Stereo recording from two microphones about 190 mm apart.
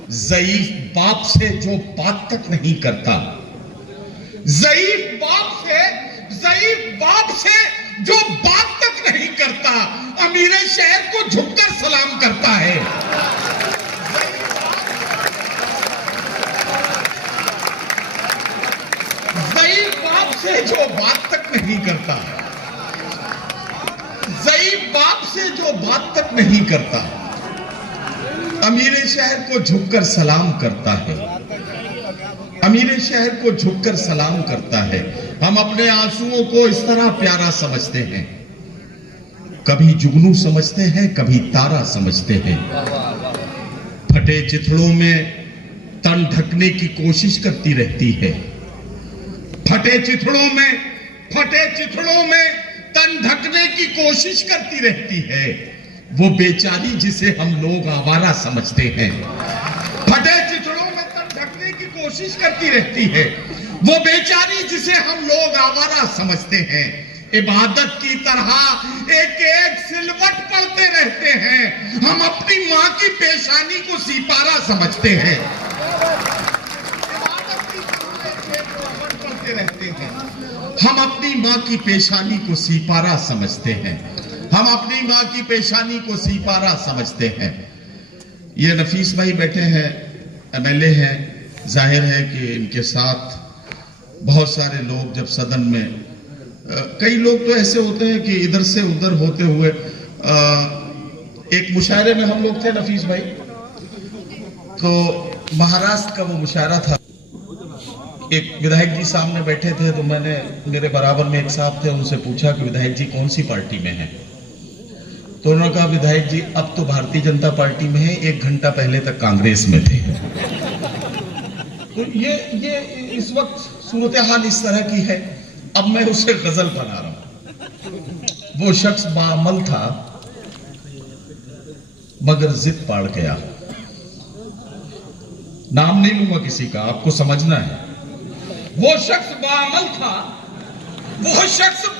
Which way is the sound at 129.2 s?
65° left (ahead or behind).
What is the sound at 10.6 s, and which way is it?
Music, 60° left (ahead or behind).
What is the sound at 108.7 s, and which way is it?
A man's voice, 60° left (ahead or behind).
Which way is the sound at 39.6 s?
60° left (ahead or behind).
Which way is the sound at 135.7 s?
65° left (ahead or behind).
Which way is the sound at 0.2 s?
60° left (ahead or behind).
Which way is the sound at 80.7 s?
60° left (ahead or behind).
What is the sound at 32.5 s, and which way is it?
A man's voice, 60° left (ahead or behind).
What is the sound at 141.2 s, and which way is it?
A man's voice, 65° left (ahead or behind).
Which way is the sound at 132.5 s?
65° left (ahead or behind).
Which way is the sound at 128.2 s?
60° left (ahead or behind).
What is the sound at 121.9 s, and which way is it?
A man's voice, 65° left (ahead or behind).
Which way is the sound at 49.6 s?
60° left (ahead or behind).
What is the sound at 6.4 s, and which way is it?
Speech, 60° left (ahead or behind).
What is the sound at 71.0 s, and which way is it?
A man's voice, 60° left (ahead or behind).